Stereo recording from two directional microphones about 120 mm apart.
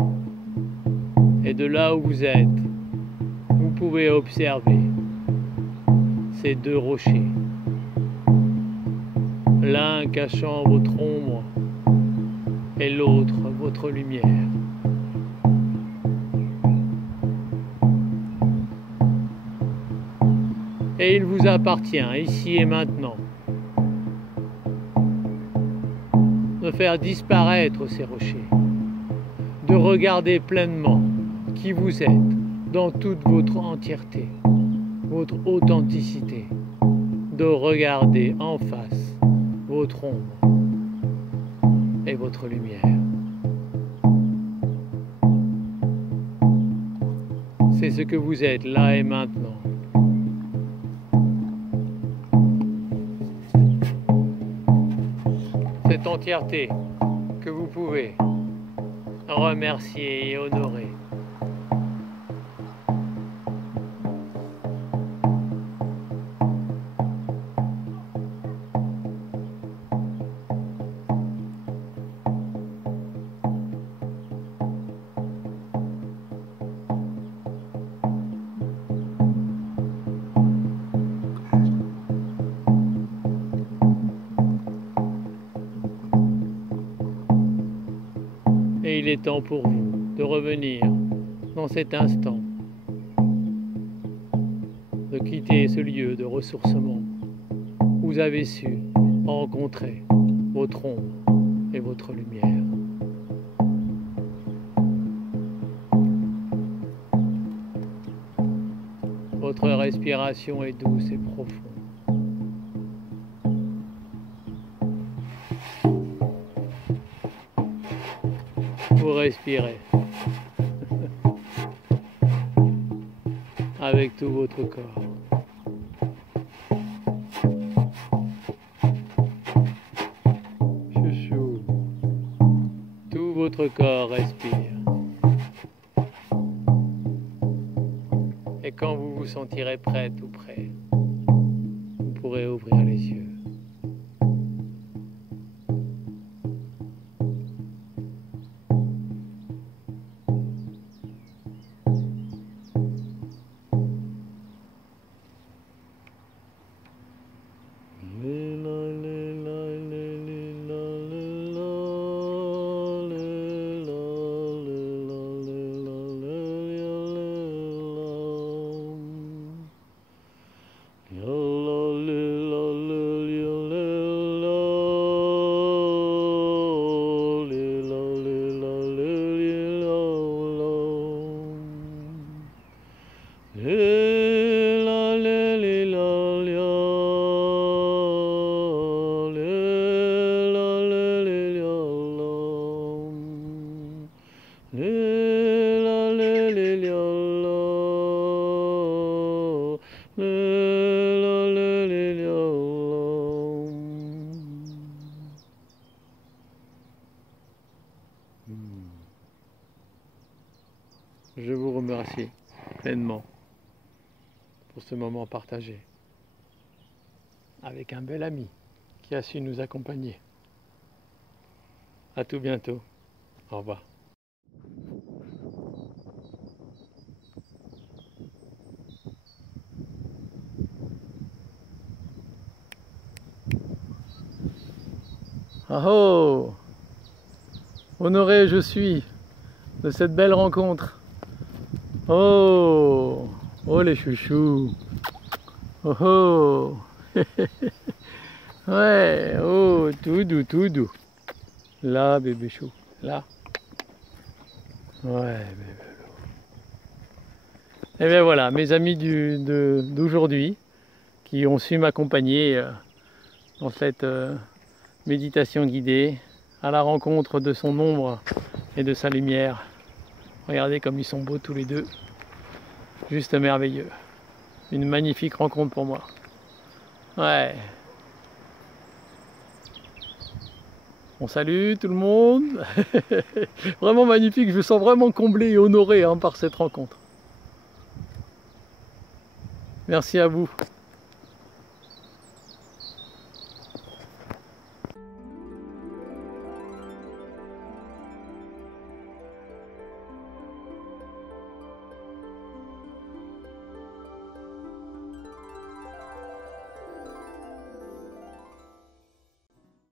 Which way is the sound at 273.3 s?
5° right (ahead or behind).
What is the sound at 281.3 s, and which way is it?
Speech, 35° right (ahead or behind).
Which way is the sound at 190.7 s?
10° right (ahead or behind).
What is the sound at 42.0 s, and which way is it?
Speech, 10° right (ahead or behind).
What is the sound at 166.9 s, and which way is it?
Mantra, 10° right (ahead or behind).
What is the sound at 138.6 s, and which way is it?
Speech, 5° right (ahead or behind).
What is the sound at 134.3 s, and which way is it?
Music, 45° right (ahead or behind).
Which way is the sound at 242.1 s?
40° right (ahead or behind).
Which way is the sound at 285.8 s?
35° right (ahead or behind).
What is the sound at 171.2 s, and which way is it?
Mantra, 15° right (ahead or behind).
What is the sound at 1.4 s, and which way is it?
Speech, 5° right (ahead or behind).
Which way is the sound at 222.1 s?
5° right (ahead or behind).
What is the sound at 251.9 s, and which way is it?
Speech, 20° right (ahead or behind).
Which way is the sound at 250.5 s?
20° right (ahead or behind).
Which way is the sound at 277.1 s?
40° right (ahead or behind).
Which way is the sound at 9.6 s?
5° right (ahead or behind).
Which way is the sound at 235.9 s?
45° right (ahead or behind).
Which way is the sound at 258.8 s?
30° right (ahead or behind).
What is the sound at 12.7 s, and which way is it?
Speech, 5° right (ahead or behind).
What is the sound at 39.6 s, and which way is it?
Music, 10° right (ahead or behind).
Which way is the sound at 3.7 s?
5° right (ahead or behind).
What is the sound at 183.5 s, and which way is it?
Mantra, 10° right (ahead or behind).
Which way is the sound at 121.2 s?
35° right (ahead or behind).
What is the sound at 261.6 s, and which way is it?
Speech, 15° right (ahead or behind).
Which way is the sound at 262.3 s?
35° right (ahead or behind).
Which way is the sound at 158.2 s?
10° right (ahead or behind).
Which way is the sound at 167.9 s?
30° right (ahead or behind).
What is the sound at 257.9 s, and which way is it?
Speech, 20° right (ahead or behind).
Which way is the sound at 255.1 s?
20° right (ahead or behind).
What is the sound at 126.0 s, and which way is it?
Music, 45° right (ahead or behind).